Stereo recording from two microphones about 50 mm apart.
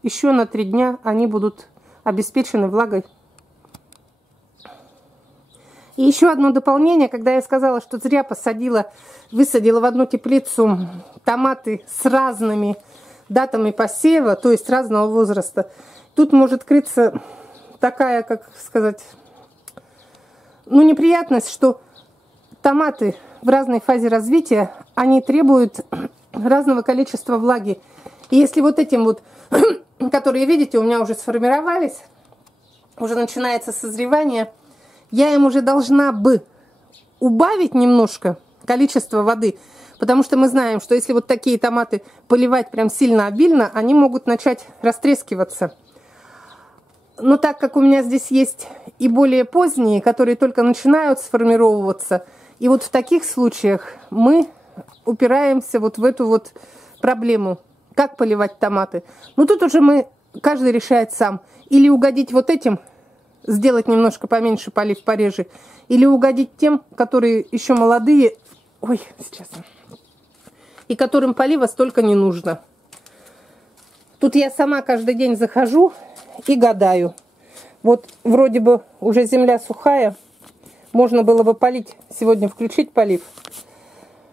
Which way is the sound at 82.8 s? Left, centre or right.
Centre.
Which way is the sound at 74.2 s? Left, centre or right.
Centre.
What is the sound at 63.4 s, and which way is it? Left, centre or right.
Speech, centre.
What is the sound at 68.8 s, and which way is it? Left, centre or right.
Speech, right.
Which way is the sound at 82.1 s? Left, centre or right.
Centre.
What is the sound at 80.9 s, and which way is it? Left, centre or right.
Speech, right.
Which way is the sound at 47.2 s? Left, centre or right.
Centre.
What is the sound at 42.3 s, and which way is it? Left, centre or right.
A woman's voice, centre.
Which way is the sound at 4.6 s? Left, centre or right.
Centre.